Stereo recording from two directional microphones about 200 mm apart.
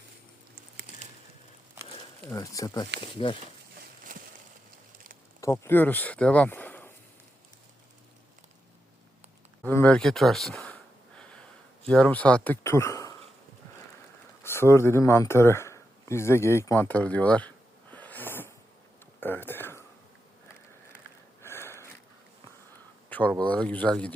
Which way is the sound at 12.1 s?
5° left (ahead or behind).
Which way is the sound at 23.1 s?
5° left (ahead or behind).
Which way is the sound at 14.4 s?
10° left (ahead or behind).